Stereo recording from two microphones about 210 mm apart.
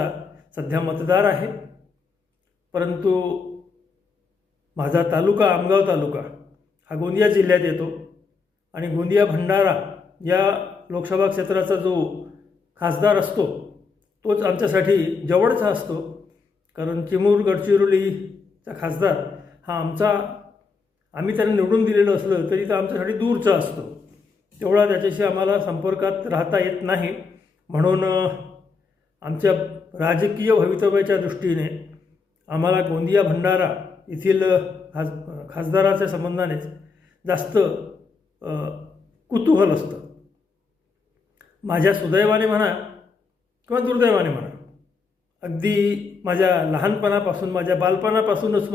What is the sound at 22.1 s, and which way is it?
A man's voice, 20° right (ahead or behind).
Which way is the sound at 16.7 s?
10° right (ahead or behind).